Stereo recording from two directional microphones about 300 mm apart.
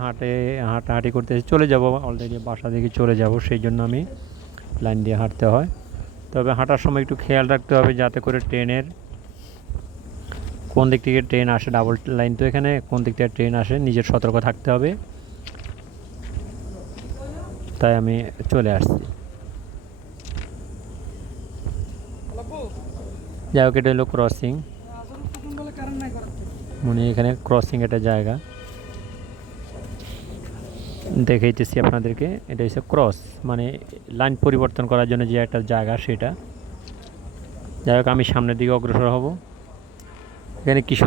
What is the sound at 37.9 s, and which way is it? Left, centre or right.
Speech, right.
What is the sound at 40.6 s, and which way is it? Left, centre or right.
Speech, centre.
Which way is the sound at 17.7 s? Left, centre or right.
Right.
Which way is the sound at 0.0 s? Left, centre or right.
Right.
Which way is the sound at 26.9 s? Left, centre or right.
Centre.